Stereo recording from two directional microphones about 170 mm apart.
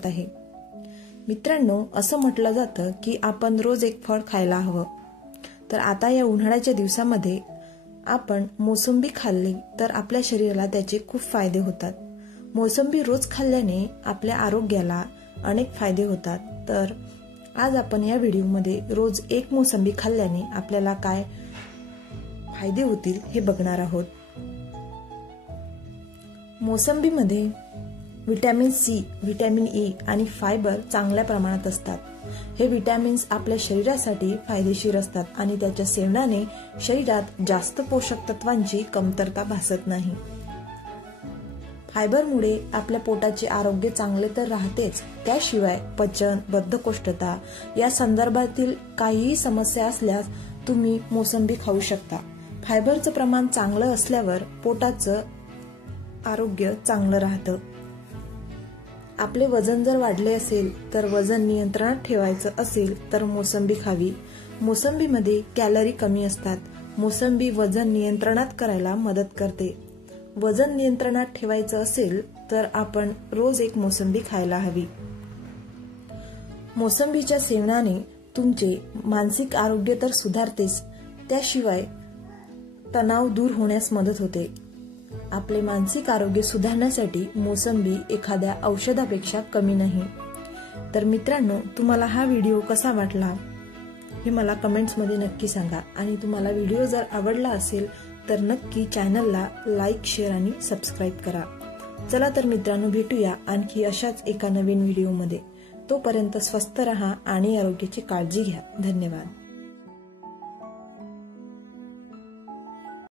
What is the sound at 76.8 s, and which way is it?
Speech, 30° left (ahead or behind).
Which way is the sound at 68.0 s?
45° left (ahead or behind).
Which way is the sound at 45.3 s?
30° left (ahead or behind).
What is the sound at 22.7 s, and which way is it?
Speech, 45° left (ahead or behind).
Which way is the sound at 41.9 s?
35° left (ahead or behind).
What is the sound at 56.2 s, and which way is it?
A woman's voice, 40° left (ahead or behind).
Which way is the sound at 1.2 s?
40° left (ahead or behind).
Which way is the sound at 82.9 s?
35° left (ahead or behind).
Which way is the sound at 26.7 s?
30° left (ahead or behind).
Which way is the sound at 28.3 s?
30° left (ahead or behind).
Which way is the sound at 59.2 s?
30° left (ahead or behind).